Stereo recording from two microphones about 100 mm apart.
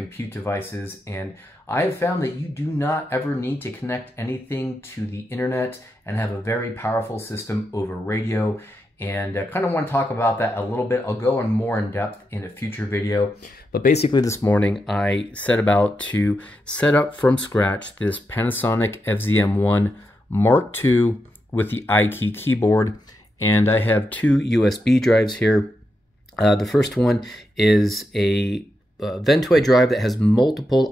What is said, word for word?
compute devices, and I've found that you do not ever need to connect anything to the internet and have a very powerful system over radio. And I kind of want to talk about that a little bit. I'll go on more in depth in a future video. But basically this morning I set about to set up from scratch this Panasonic F Z M one Mark two with the iKey keyboard. And I have two U S B drives here. Uh, the first one is a uh, Ventoy drive that has multiple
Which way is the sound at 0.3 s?
25° left (ahead or behind).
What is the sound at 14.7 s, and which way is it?
Speech, 5° left (ahead or behind).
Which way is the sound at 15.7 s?
15° left (ahead or behind).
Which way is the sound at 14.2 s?
25° left (ahead or behind).